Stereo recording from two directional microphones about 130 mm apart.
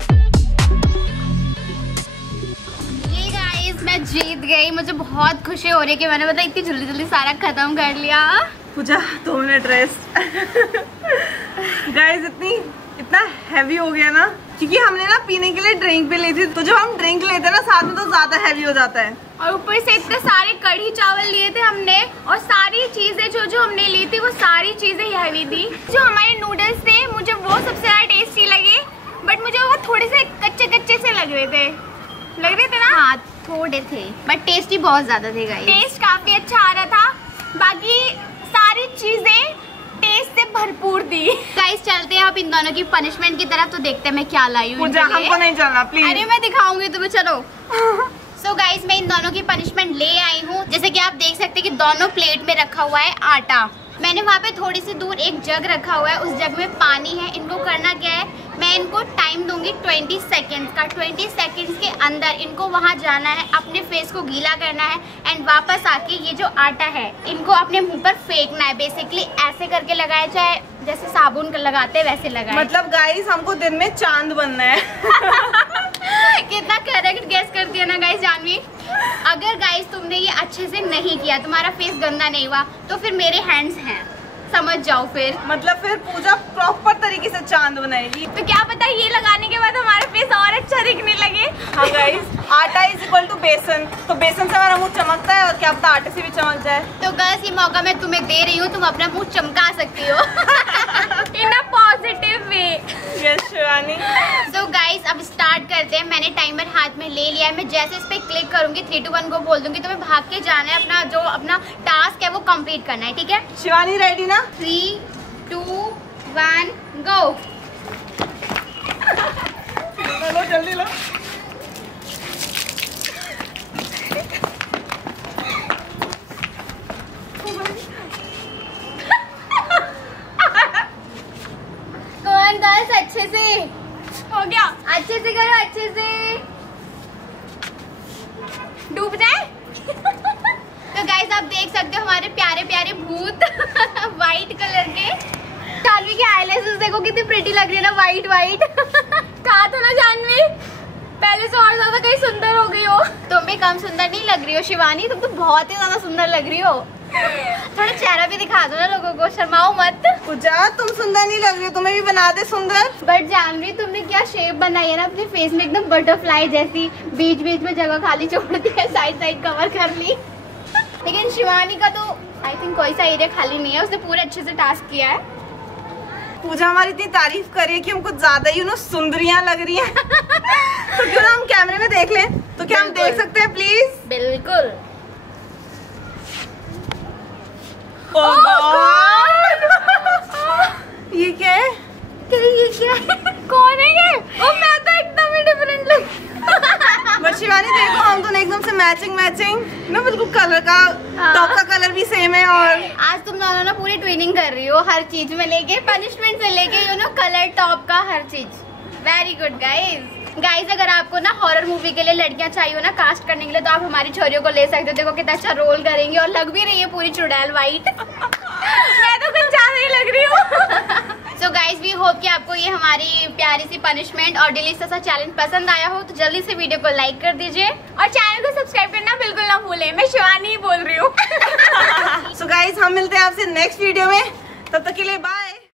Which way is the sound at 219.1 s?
5° right (ahead or behind).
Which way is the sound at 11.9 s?
10° right (ahead or behind).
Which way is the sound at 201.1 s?
5° right (ahead or behind).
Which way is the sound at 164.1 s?
25° left (ahead or behind).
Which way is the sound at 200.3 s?
Centre (ahead or behind).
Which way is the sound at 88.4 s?
5° right (ahead or behind).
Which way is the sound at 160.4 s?
10° left (ahead or behind).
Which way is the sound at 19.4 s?
10° left (ahead or behind).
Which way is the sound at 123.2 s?
Centre (ahead or behind).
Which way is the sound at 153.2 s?
Centre (ahead or behind).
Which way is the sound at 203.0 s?
15° left (ahead or behind).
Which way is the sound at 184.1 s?
15° left (ahead or behind).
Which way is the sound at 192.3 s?
20° left (ahead or behind).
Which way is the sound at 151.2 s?
15° right (ahead or behind).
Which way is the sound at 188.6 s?
5° right (ahead or behind).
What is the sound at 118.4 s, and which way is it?
Fowl, 25° left (ahead or behind).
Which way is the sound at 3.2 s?
Centre (ahead or behind).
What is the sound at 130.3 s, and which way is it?
Snicker, 5° right (ahead or behind).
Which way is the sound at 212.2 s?
10° left (ahead or behind).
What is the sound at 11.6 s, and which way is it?
A woman's voice, 15° left (ahead or behind).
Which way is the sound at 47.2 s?
Centre (ahead or behind).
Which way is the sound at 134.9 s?
15° right (ahead or behind).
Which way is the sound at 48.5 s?
Centre (ahead or behind).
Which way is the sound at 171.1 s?
20° left (ahead or behind).